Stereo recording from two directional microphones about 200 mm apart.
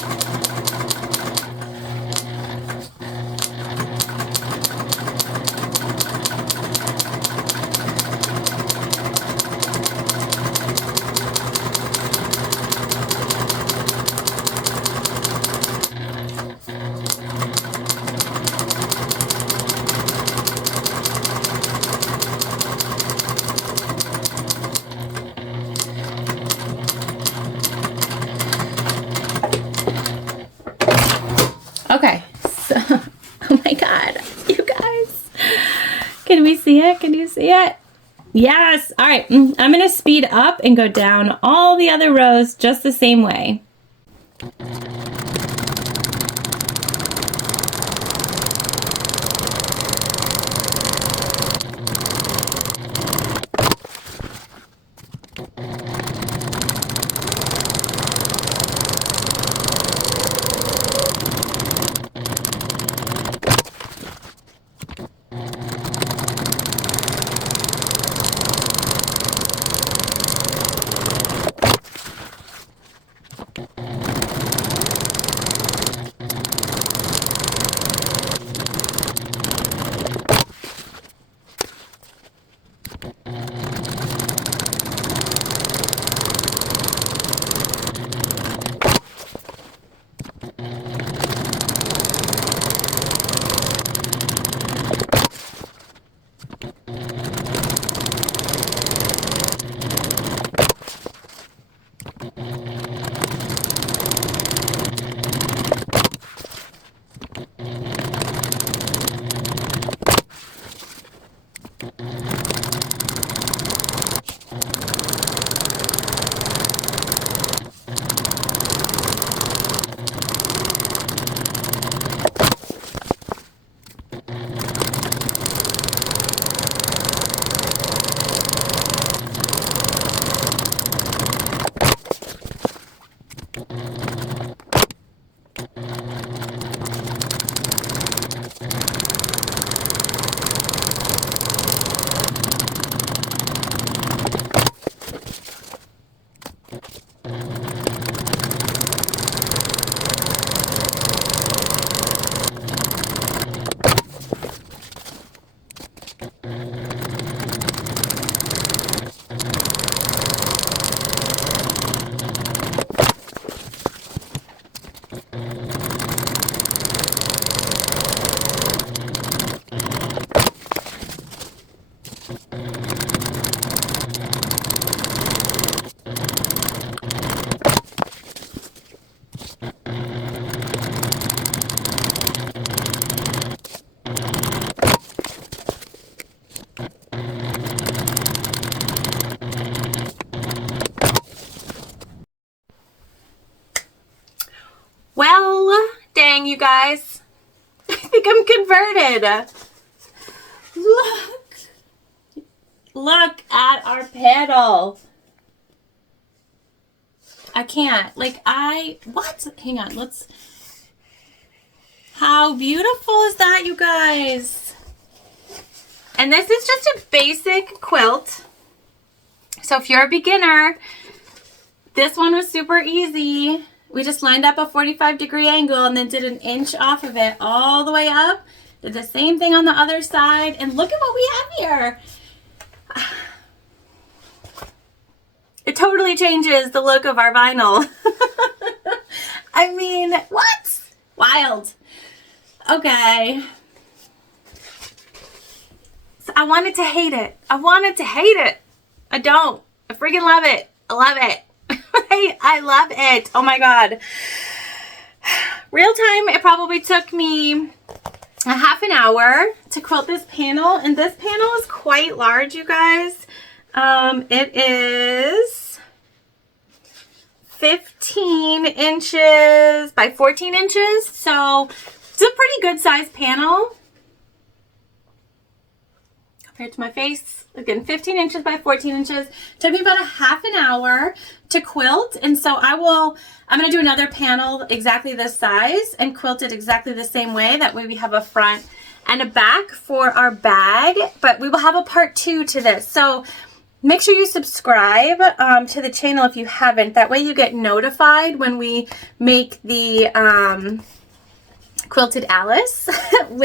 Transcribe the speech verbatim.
Okay, so, oh my God, you guys, can we see it? Can you see it? Yes. All right, I'm going to speed up and go down all the other rows just the same way. Well, dang, you guys. I think I'm converted. Look. Look at our pedal. I can't. Like, I... What? Hang on. Let's... How beautiful is that, you guys? And this is just a basic quilt. So if you're a beginner, this one was super easy. We just lined up a forty-five degree angle and then did an inch off of it all the way up. Did the same thing on the other side. And look at what we have here. It totally changes the look of our vinyl. I mean, what? Wild. Okay. So I wanted to hate it. I wanted to hate it. I don't. I freaking love it. I love it. I love it. Oh my God. Real time, it probably took me a half an hour to quilt this panel. And this panel is quite large, you guys. Um, it is fifteen inches by fourteen inches. So it's a pretty good size panel compared to my face. Again, fifteen inches by fourteen inches. Took me about a half an hour to quilt. And so I will, I'm going to do another panel exactly this size and quilt it exactly the same way. That way we have a front and a back for our bag. But we will have a part two to this. So make sure you subscribe um, to the channel if you haven't. That way you get notified when we make the um, Quilted Alice.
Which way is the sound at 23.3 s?
5° right (ahead or behind).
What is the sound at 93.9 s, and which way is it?
Vehicle, centre (ahead or behind).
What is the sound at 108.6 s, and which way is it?
Vehicle, 5° right (ahead or behind).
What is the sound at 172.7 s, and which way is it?
Vehicle, centre (ahead or behind).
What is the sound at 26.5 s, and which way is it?
Sewing machine, centre (ahead or behind).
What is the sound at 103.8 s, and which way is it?
Vehicle, centre (ahead or behind).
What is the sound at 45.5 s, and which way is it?
Vehicle, centre (ahead or behind).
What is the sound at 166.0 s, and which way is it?
Vehicle, centre (ahead or behind).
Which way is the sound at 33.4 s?
45° right (ahead or behind).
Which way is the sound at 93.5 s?
5° right (ahead or behind).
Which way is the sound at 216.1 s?
10° left (ahead or behind).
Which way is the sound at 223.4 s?
20° left (ahead or behind).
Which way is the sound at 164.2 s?
25° right (ahead or behind).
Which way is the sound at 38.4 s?
35° right (ahead or behind).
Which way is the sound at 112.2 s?
Centre (ahead or behind).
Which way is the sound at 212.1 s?
30° left (ahead or behind).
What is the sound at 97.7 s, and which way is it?
Sewing machine, centre (ahead or behind).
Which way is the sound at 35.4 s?
35° right (ahead or behind).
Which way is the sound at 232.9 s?
15° left (ahead or behind).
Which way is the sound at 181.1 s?
Centre (ahead or behind).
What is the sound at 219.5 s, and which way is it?
Speech, centre (ahead or behind).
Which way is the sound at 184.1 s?
Centre (ahead or behind).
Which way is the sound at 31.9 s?
45° right (ahead or behind).